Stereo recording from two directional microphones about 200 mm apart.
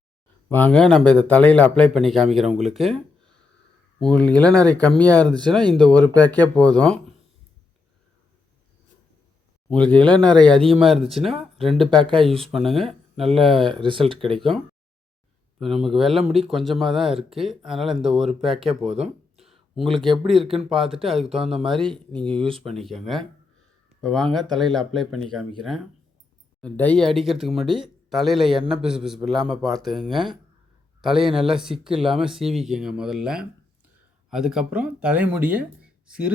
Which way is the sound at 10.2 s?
20° right (ahead or behind).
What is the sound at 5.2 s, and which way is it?
Speech, 20° right (ahead or behind).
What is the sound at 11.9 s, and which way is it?
Speech, 25° right (ahead or behind).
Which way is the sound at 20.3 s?
Centre (ahead or behind).